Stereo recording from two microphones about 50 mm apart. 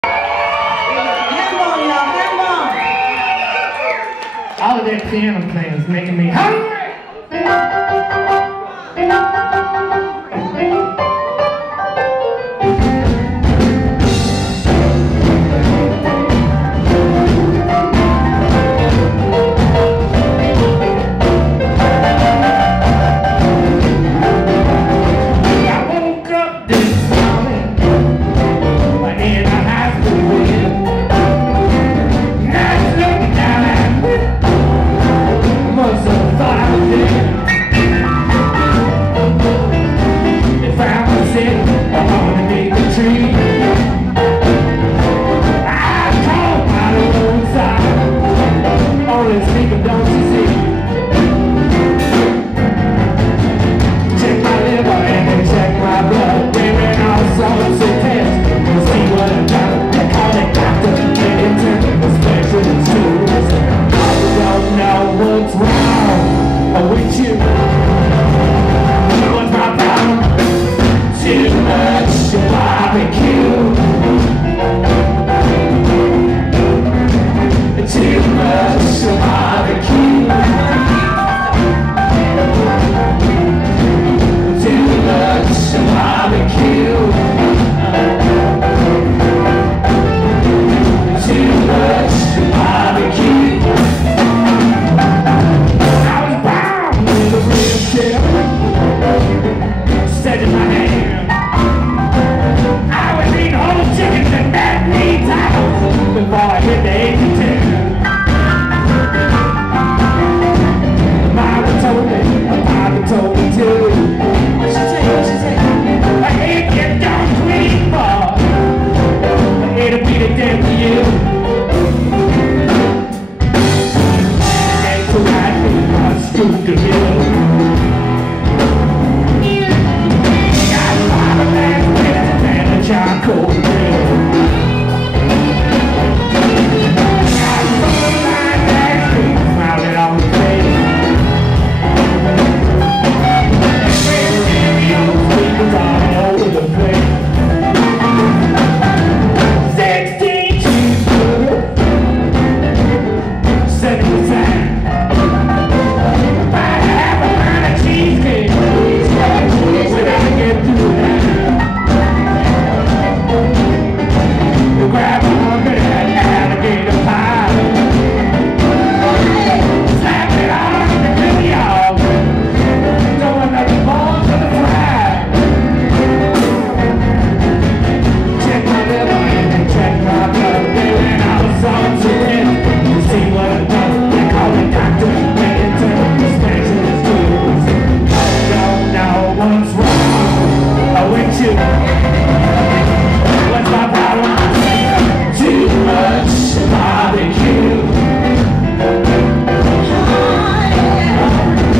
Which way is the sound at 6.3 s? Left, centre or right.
Centre.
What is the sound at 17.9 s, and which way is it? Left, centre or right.
Music, centre.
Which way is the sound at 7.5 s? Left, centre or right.
Centre.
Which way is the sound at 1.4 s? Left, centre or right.
Centre.